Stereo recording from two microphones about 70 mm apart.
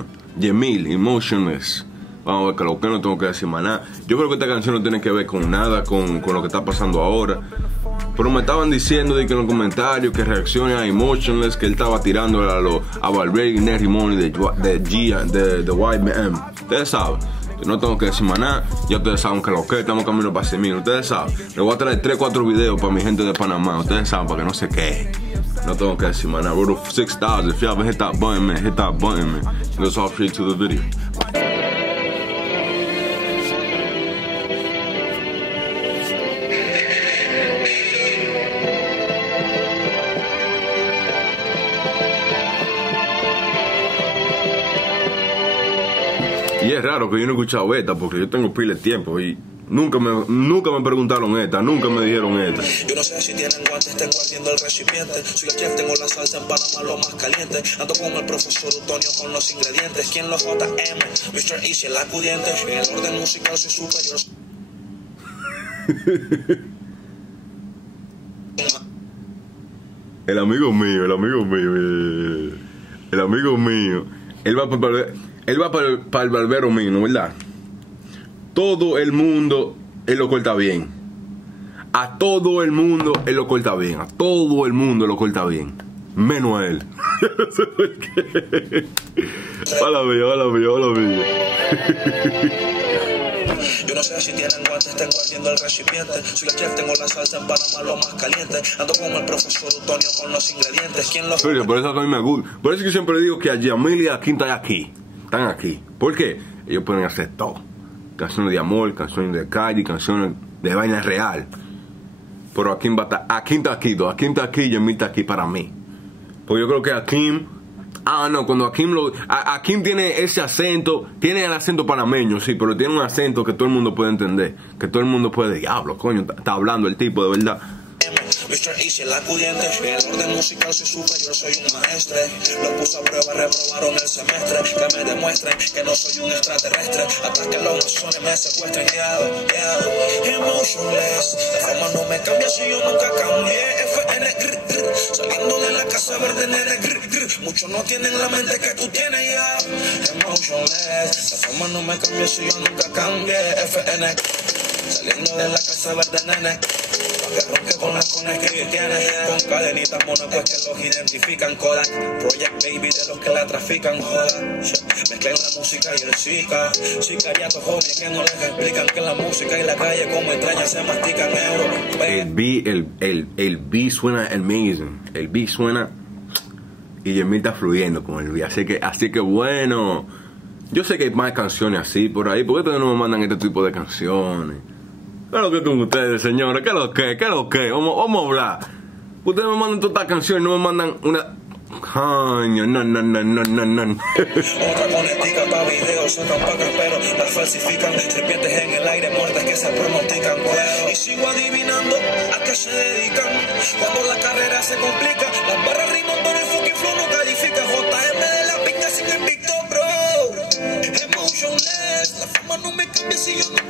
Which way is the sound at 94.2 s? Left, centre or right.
Left.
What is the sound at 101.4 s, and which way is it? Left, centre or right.
A man's voice, centre.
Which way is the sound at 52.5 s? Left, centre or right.
Left.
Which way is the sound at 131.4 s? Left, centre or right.
Left.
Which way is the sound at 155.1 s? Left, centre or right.
Left.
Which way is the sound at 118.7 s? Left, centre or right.
Right.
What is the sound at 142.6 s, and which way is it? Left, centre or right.
Music, left.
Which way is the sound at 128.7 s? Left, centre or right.
Left.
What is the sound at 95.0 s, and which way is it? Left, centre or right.
A man's voice, left.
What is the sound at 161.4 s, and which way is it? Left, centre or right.
Music, left.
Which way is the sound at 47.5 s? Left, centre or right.
Right.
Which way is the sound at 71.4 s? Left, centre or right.
Centre.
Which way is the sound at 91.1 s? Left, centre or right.
Left.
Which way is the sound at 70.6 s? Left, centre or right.
Centre.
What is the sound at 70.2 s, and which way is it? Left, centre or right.
Speech, centre.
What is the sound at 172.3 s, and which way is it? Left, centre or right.
Speech, right.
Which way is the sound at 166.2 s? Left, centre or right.
Left.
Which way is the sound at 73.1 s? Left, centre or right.
Right.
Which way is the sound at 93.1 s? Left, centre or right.
Left.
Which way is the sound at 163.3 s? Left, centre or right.
Left.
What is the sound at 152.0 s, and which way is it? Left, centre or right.
Music, left.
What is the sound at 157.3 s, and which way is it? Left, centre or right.
Music, left.